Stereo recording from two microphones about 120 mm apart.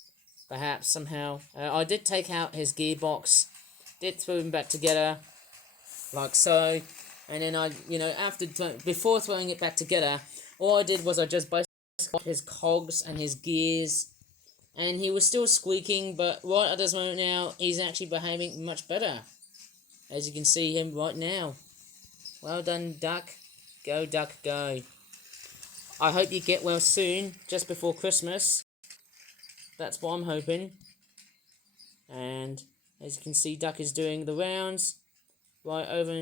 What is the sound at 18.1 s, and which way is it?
Speech, 45° right (ahead or behind).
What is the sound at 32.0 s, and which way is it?
Speech, 5° right (ahead or behind).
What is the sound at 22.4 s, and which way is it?
Speech, 25° right (ahead or behind).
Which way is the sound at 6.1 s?
30° right (ahead or behind).